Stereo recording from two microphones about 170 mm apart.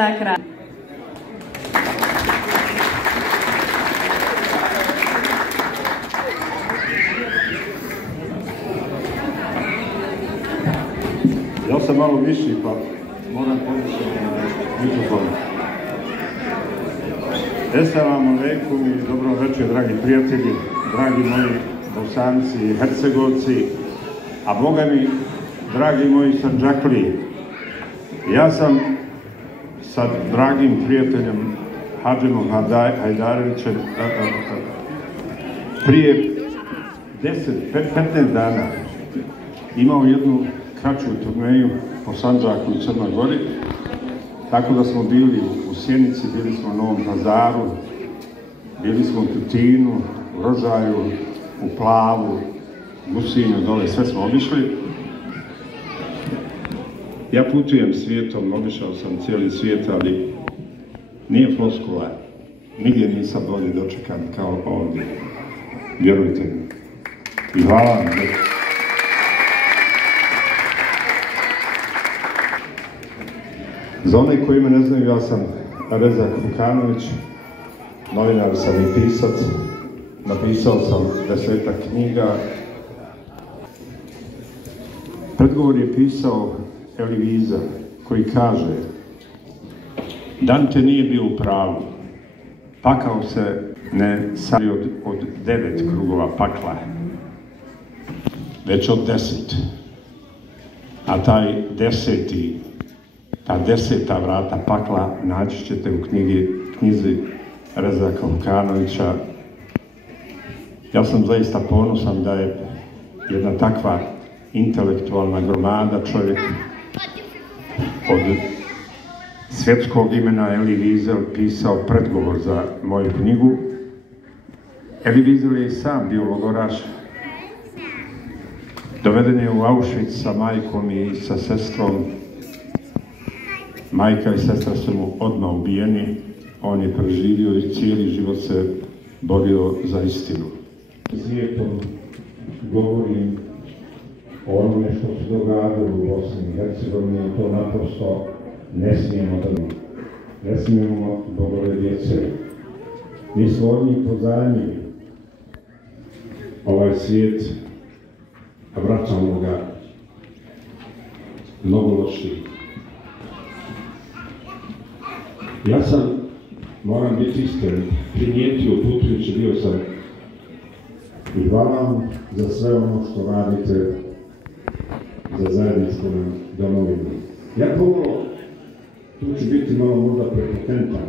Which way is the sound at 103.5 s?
5° left (ahead or behind).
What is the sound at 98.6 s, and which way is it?
Speech, 15° left (ahead or behind).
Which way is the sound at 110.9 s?
15° left (ahead or behind).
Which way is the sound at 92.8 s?
5° left (ahead or behind).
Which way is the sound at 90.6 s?
10° left (ahead or behind).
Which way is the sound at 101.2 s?
10° left (ahead or behind).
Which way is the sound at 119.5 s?
Centre (ahead or behind).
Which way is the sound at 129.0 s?
5° left (ahead or behind).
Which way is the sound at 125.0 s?
Centre (ahead or behind).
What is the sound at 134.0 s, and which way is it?
A man's voice, 10° left (ahead or behind).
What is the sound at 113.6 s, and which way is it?
A man's voice, 15° left (ahead or behind).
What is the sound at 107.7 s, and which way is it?
Speech, 10° left (ahead or behind).